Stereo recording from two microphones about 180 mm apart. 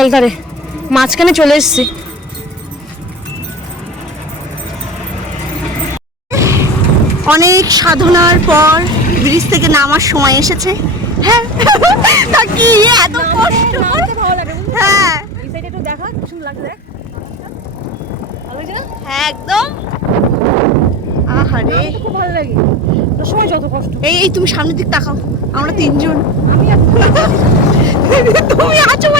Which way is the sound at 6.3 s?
15° right (ahead or behind).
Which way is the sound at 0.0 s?
Centre (ahead or behind).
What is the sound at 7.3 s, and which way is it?
Speech, 15° right (ahead or behind).